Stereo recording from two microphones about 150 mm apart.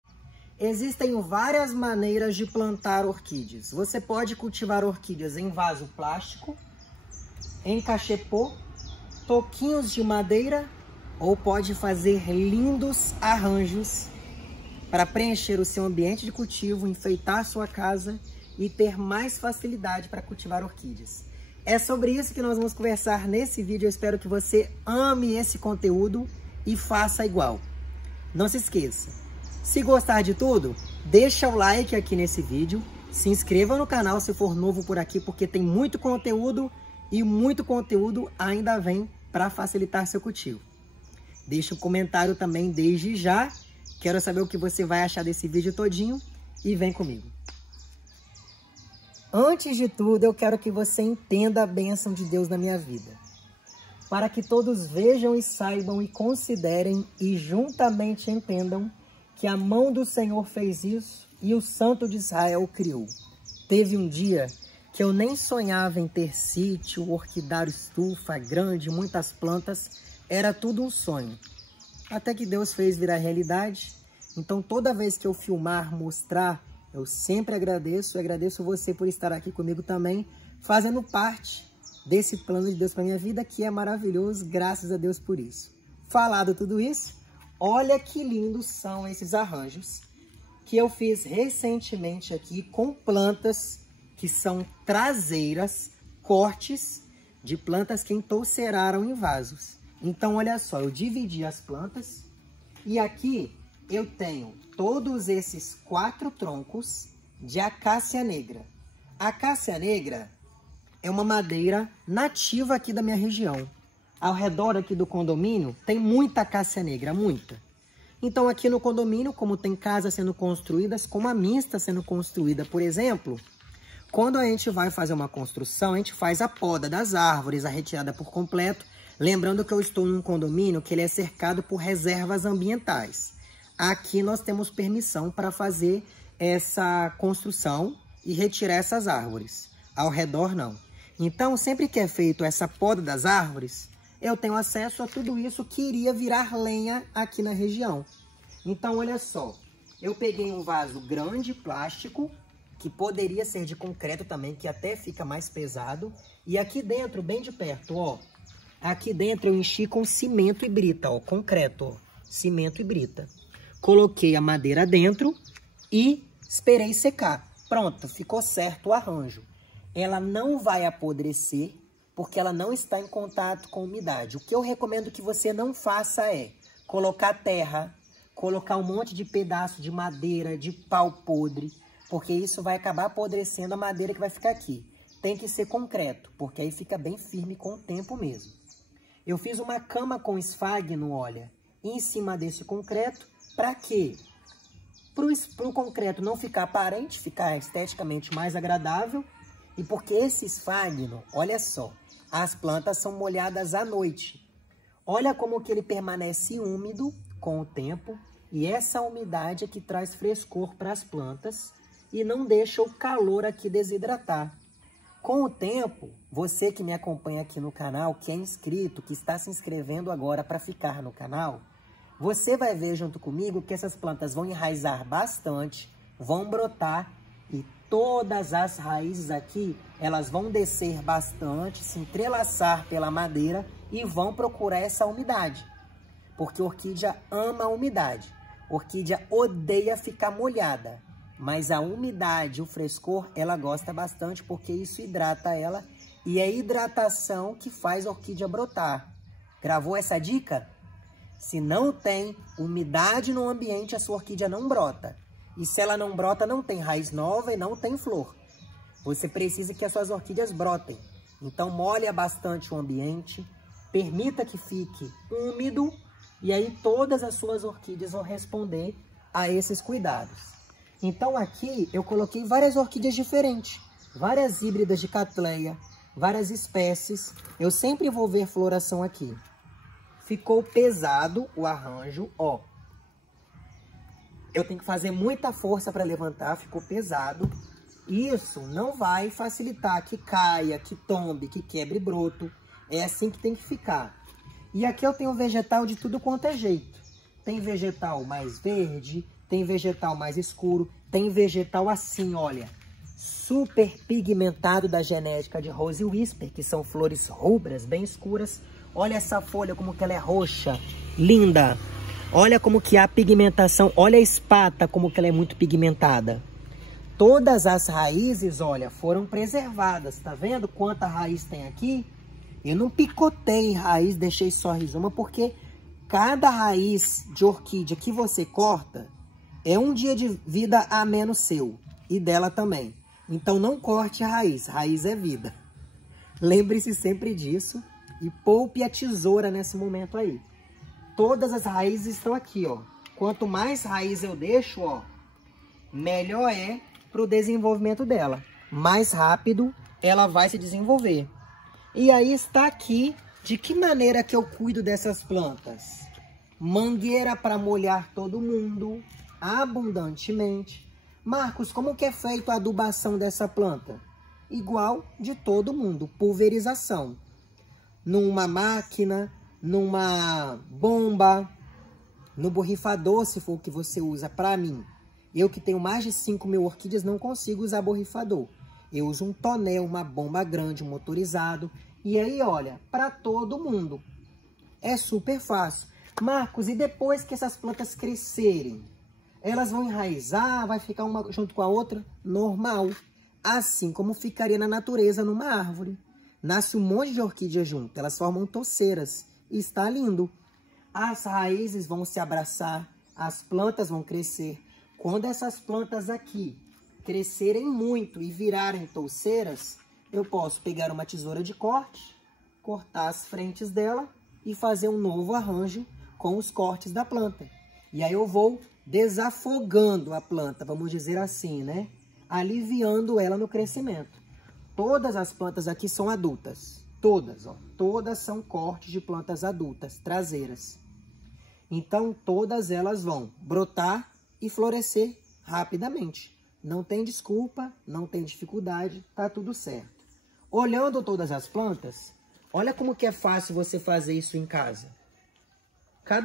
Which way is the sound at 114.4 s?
Centre (ahead or behind).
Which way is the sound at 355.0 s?
45° right (ahead or behind).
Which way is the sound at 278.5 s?
25° right (ahead or behind).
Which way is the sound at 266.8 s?
15° right (ahead or behind).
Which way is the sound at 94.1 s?
10° right (ahead or behind).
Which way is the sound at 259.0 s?
20° right (ahead or behind).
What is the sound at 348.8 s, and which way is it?
Speech, 25° right (ahead or behind).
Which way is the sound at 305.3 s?
15° right (ahead or behind).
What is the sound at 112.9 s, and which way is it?
Speech, 15° right (ahead or behind).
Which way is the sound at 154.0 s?
20° right (ahead or behind).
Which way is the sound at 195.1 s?
25° right (ahead or behind).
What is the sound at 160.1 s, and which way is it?
Speech, 65° right (ahead or behind).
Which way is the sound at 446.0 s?
90° right.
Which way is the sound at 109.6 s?
25° right (ahead or behind).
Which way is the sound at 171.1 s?
40° right (ahead or behind).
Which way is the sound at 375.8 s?
20° right (ahead or behind).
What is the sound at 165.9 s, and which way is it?
Speech, 40° right (ahead or behind).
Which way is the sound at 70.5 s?
10° right (ahead or behind).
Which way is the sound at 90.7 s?
35° right (ahead or behind).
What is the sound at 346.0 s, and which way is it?
Speech, centre (ahead or behind).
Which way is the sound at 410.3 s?
20° right (ahead or behind).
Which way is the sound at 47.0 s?
10° right (ahead or behind).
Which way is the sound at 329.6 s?
20° right (ahead or behind).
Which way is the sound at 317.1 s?
20° right (ahead or behind).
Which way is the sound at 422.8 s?
20° right (ahead or behind).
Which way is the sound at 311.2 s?
50° right (ahead or behind).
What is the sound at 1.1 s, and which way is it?
A woman's voice, 5° right (ahead or behind).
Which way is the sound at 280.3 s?
15° right (ahead or behind).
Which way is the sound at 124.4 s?
20° left (ahead or behind).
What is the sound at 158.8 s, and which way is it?
Speech, 40° right (ahead or behind).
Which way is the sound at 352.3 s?
40° right (ahead or behind).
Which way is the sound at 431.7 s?
20° right (ahead or behind).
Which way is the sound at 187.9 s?
20° right (ahead or behind).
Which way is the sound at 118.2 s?
5° left (ahead or behind).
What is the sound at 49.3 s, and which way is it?
Speech, 20° right (ahead or behind).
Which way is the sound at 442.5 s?
65° right (ahead or behind).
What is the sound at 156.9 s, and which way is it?
Speech, 35° right (ahead or behind).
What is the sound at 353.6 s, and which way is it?
Speech, 55° right (ahead or behind).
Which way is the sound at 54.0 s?
15° right (ahead or behind).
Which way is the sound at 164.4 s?
75° right (ahead or behind).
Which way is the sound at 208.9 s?
20° right (ahead or behind).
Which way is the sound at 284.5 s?
15° right (ahead or behind).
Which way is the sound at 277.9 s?
35° right (ahead or behind).